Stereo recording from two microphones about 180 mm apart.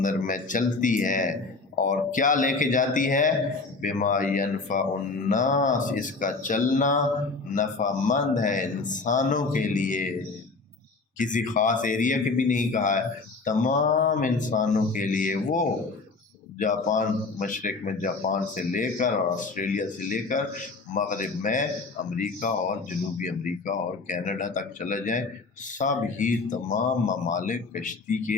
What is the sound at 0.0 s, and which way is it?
A man's voice, 45° left (ahead or behind).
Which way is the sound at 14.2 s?
45° left (ahead or behind).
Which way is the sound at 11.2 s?
45° left (ahead or behind).